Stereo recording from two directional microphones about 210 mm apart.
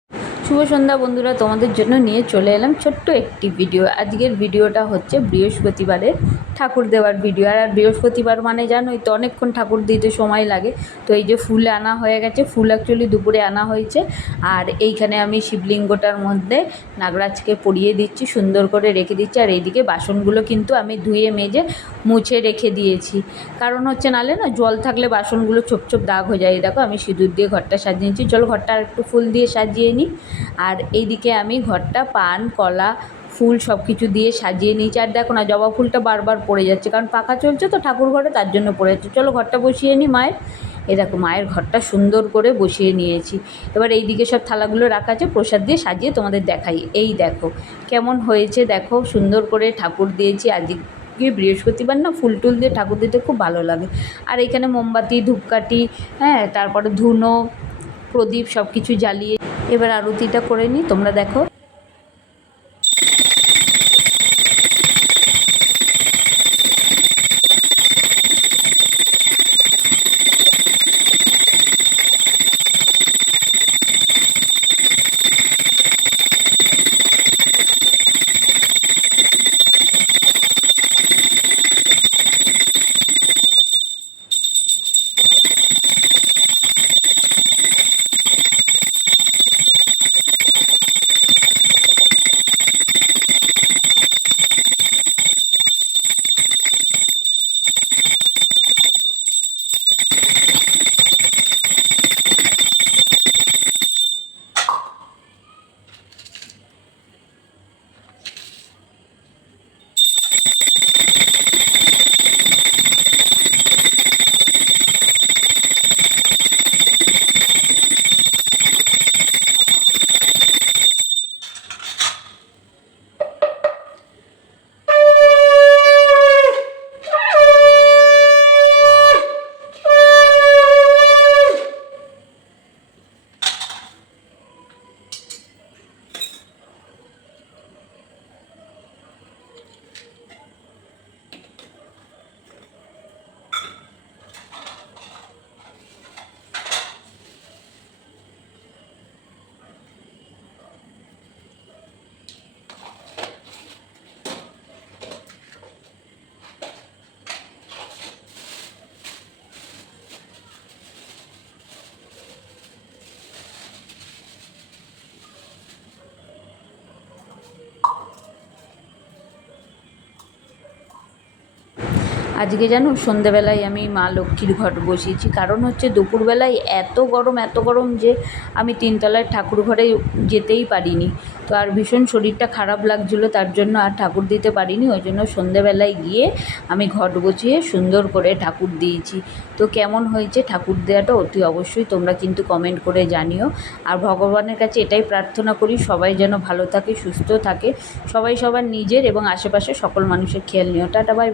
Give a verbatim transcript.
শুভ সন্ধ্যা বন্ধুরা, তোমাদের জন্য নিয়ে চলে এলাম ছোট্ট একটি ভিডিও। আজকের ভিডিওটা হচ্ছে বৃহস্পতিবারের ঠাকুর দেওয়ার ভিডিও। আর বৃহস্পতিবার মানে জানোই তো অনেকক্ষণ ঠাকুর দিতে সময় লাগে। তো এই যে ফুল আনা হয়ে গেছে, ফুল অ্যাকচুয়ালি দুপুরে আনা হয়েছে। আর এইখানে আমি শিবলিঙ্গটার মধ্যে নাগরাজকে পরিয়ে দিচ্ছি, সুন্দর করে রেখে দিচ্ছি। আর এইদিকে বাসনগুলো কিন্তু আমি ধুয়ে মেজে মুছে রেখে দিয়েছি, কারণ হচ্ছে নালে না জল থাকলে বাসনগুলো ছোপ ছোপ দাগ হয়ে যায়। দেখো আমি সিঁদুর দিয়ে ঘরটা সাজিয়েছি, চলো ঘরটা একটু ফুল দিয়ে সাজিয়ে নিই। আর এইদিকে আমি ঘরটা পান কলা ফুল সব কিছু দিয়ে সাজিয়ে নিয়েছি। আর দেখো না জবা ফুলটা বারবার পড়ে যাচ্ছে, কারণ পাখা চলছে তো ঠাকুর ঘরে, তার জন্য পড়ে যাচ্ছে। চলো ঘরটা বসিয়ে নিই মায়ের। এই দেখো মায়ের ঘরটা সুন্দর করে বসিয়ে নিয়েছি। এবার এই দিকে সব থালাগুলো রাখা আছে, প্রসাদ দিয়ে সাজিয়ে তোমাদের দেখাই। এই দেখো কেমন হয়েছে, দেখো সুন্দর করে ঠাকুর দিয়েছি। আজকে বৃহস্পতিবার না ফুল টুল দিয়ে ঠাকুর দিতে খুব ভালো লাগে। আর এখানে মোমবাতি ধূপকাঠি, হ্যাঁ তারপরে ধুনো প্রদীপ সব কিছু জ্বালিয়ে এবার আরতিটা করে নিই, তোমরা দেখো। আজকে জানো সন্ধেবেলায় আমি মা লক্ষ্মীর ঘট বসিয়েছি, কারণ হচ্ছে দুপুরবেলায় এত গরম এত গরম যে আমি তিনতলায় ঠাকুর ঘরে যেতেই পারিনি। তো আর ভীষণ শরীরটা খারাপ লাগছিলো, তার জন্য আর ঠাকুর দিতে পারিনি। ওই জন্য সন্ধেবেলায় গিয়ে আমি ঘট বসিয়ে সুন্দর করে ঠাকুর দিয়েছি। তো কেমন হয়েছে ঠাকুর দেওয়াটা অতি অবশ্যই তোমরা কিন্তু কমেন্ট করে জানিও। আর ভগবানের কাছে এটাই প্রার্থনা করি সবাই যেন ভালো থাকে সুস্থ থাকে, সবাই সবার নিজের এবং আশেপাশে সকল মানুষের খেয়াল নিও। Tata bye.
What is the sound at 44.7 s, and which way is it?
A woman's voice, 15° left (ahead or behind).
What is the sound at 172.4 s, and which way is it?
A woman's voice, 20° left (ahead or behind).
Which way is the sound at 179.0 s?
15° left (ahead or behind).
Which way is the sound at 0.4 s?
20° left (ahead or behind).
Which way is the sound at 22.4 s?
15° left (ahead or behind).